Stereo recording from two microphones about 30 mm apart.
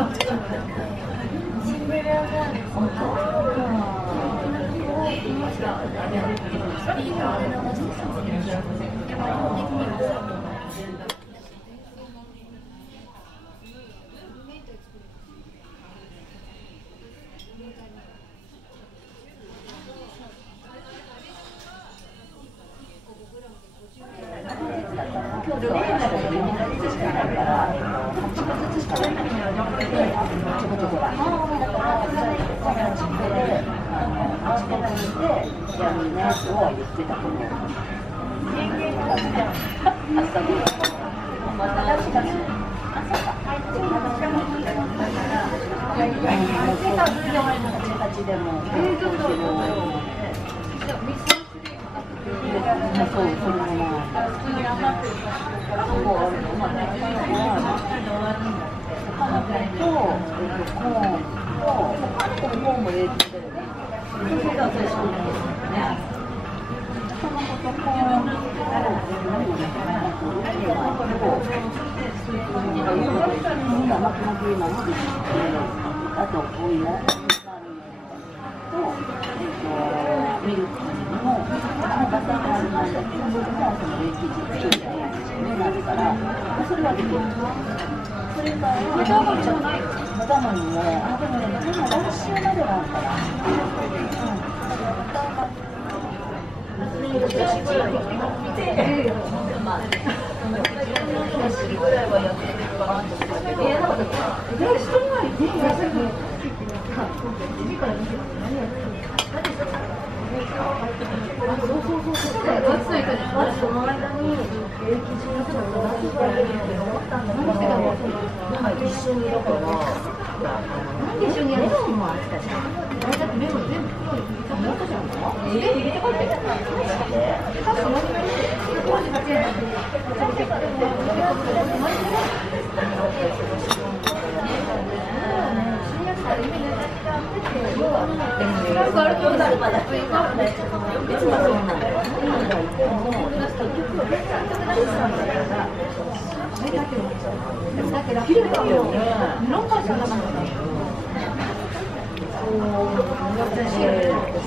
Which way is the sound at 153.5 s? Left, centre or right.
Right.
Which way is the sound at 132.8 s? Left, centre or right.
Centre.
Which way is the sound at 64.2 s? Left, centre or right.
Centre.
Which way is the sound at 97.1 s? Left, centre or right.
Centre.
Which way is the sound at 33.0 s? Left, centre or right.
Centre.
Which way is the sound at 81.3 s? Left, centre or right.
Centre.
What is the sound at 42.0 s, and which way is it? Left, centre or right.
Music, centre.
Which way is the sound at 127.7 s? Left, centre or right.
Centre.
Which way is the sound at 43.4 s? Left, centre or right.
Centre.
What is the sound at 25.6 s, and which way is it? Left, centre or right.
Chatter, centre.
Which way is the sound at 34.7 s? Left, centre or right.
Right.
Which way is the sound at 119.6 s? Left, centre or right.
Centre.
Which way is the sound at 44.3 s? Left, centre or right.
Centre.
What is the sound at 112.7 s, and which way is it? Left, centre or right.
Chatter, centre.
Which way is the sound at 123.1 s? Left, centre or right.
Centre.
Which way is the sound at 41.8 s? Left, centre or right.
Right.